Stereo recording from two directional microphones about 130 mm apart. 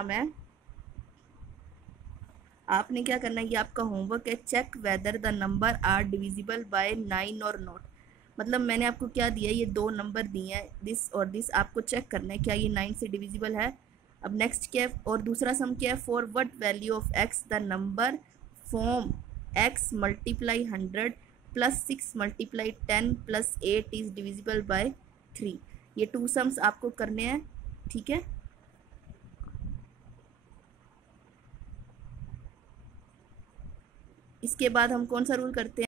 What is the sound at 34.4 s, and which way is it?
A woman's voice, 10° right (ahead or behind).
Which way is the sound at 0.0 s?
15° right (ahead or behind).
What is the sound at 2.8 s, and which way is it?
A woman's voice, 10° right (ahead or behind).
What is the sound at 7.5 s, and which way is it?
A man's voice, 30° right (ahead or behind).